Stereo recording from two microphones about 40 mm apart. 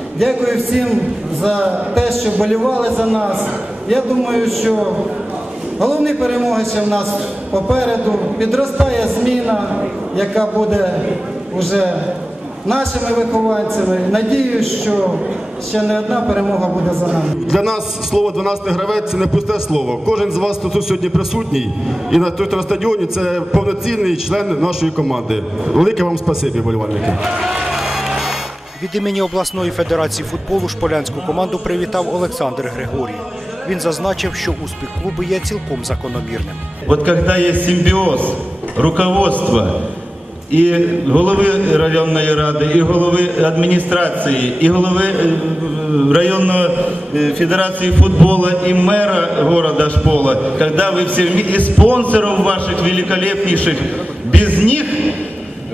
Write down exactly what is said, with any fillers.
Дякую всім за те, що вболівали за нас. Я думаю, що головні перемоги ще в нас попереду. Підростає зміна, яка буде вже нашими вихованцями. Надіюсь, що ще не одна перемога буде за нами. Для нас слово «дванадцятий гравець» – це не пусте слово. Кожен з вас, хто тут сьогодні присутній і на тут на стадіоні, це повноцінний член нашої команди. Велике вам спасибі, вболівальники. Від імені обласної федерації футболу шполянську команду привітав Олександр Григорій. Він зазначив, що успіх клубу є цілком закономірним. От коли є симбіоз руководства і голови районної ради, і голови адміністрації, і голови районної федерації футболу, і мера города Шпола, коли ви всі, і спонсорів ваших великолепнейших, без них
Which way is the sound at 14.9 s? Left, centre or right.
Centre.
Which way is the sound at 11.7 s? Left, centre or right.
Right.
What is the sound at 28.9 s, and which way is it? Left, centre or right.
Speech, centre.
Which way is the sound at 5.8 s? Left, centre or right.
Centre.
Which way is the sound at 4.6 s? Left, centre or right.
Centre.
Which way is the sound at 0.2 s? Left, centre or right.
Centre.